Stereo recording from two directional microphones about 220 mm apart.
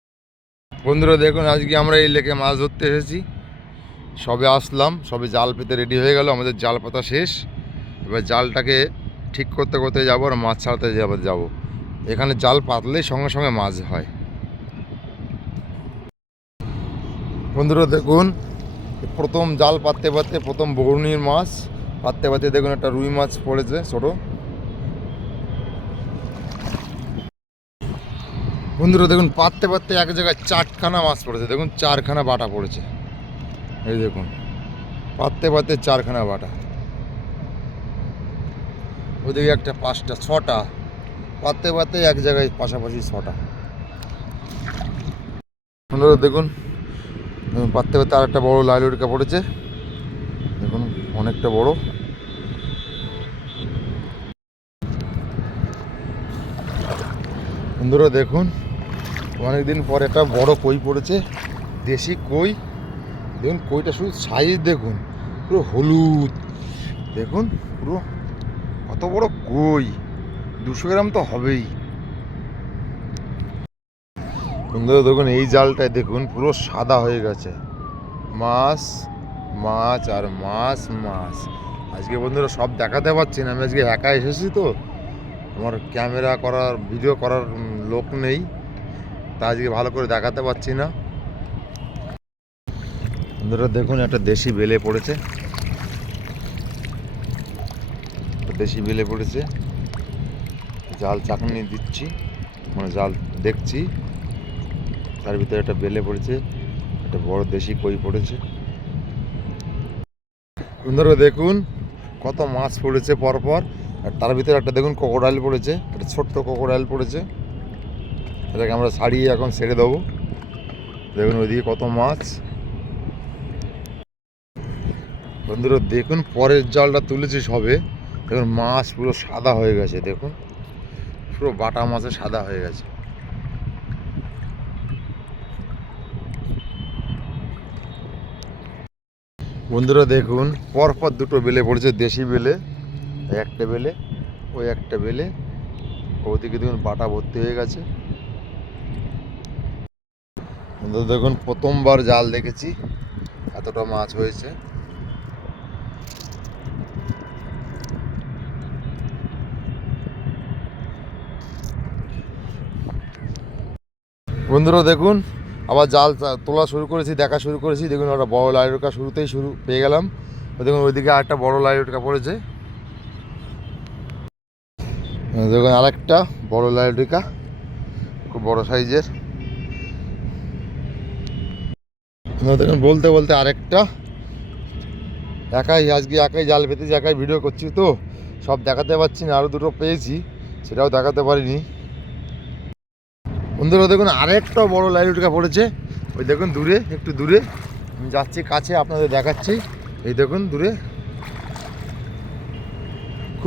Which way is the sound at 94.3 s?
15° right (ahead or behind).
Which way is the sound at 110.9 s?
20° right (ahead or behind).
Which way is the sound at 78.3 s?
15° right (ahead or behind).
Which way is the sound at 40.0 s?
30° left (ahead or behind).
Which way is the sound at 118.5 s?
5° right (ahead or behind).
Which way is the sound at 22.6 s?
10° left (ahead or behind).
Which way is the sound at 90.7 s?
Centre (ahead or behind).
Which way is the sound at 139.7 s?
20° right (ahead or behind).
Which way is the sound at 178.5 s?
5° left (ahead or behind).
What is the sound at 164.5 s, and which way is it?
Speech, 5° right (ahead or behind).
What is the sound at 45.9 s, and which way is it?
Speech, 5° right (ahead or behind).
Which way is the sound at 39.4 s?
5° left (ahead or behind).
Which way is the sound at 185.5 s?
10° right (ahead or behind).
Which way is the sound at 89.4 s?
15° right (ahead or behind).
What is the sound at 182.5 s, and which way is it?
Speech, 30° right (ahead or behind).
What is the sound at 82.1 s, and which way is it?
Speech, 10° right (ahead or behind).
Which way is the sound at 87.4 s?
15° right (ahead or behind).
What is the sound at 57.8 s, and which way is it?
Speech, 20° right (ahead or behind).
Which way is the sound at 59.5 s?
15° right (ahead or behind).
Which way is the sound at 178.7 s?
15° right (ahead or behind).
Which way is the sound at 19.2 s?
5° right (ahead or behind).